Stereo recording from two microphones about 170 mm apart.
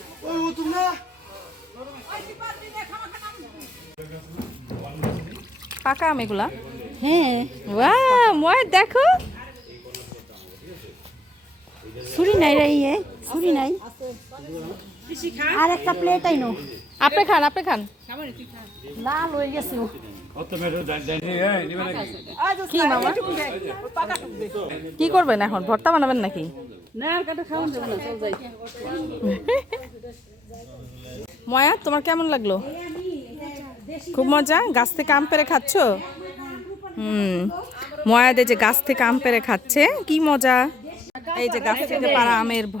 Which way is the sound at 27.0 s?
15° right (ahead or behind).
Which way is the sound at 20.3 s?
50° right (ahead or behind).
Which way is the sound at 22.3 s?
15° right (ahead or behind).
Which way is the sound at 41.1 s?
45° right (ahead or behind).